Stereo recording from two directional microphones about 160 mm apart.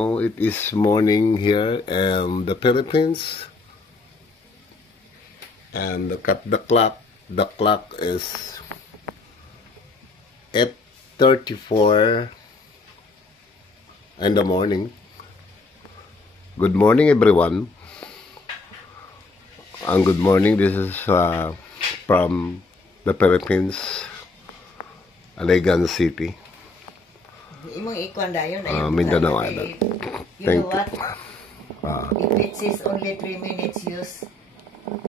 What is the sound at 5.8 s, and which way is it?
Speech, 65° left (ahead or behind).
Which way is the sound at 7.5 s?
35° left (ahead or behind).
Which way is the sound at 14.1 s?
25° left (ahead or behind).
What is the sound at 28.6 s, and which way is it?
Speech, 5° left (ahead or behind).